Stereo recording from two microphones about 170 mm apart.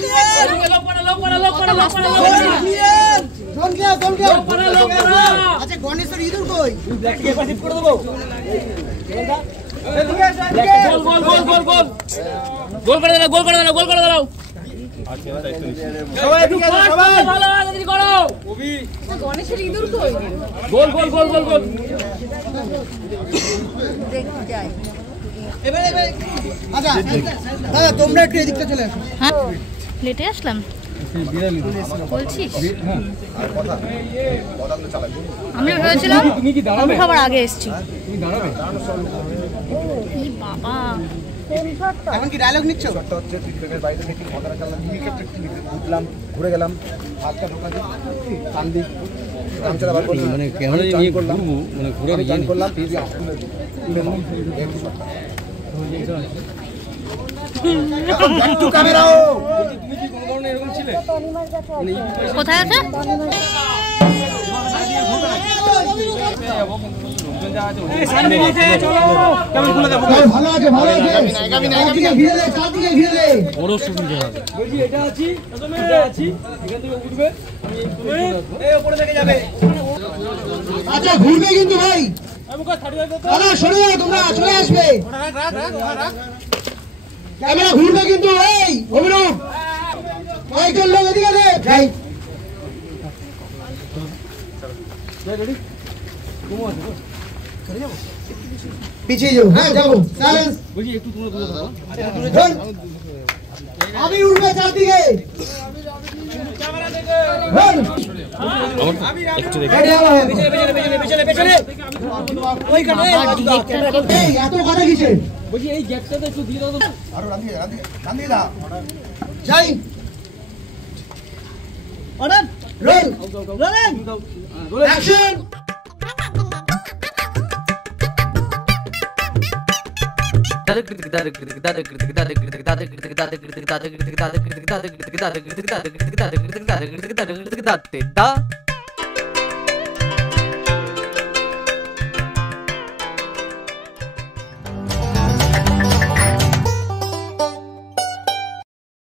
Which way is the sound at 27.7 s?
80° right.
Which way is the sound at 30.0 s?
5° left (ahead or behind).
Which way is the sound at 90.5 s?
60° right (ahead or behind).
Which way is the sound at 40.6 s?
5° left (ahead or behind).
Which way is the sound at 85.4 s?
Centre (ahead or behind).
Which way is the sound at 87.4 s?
55° right (ahead or behind).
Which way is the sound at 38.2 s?
45° right (ahead or behind).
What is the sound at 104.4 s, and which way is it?
A man's voice, 60° right (ahead or behind).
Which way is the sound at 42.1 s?
75° right (ahead or behind).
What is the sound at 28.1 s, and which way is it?
Speech, 65° right (ahead or behind).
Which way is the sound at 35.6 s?
5° right (ahead or behind).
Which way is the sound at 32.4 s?
Centre (ahead or behind).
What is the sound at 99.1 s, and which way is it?
Speech, 70° right (ahead or behind).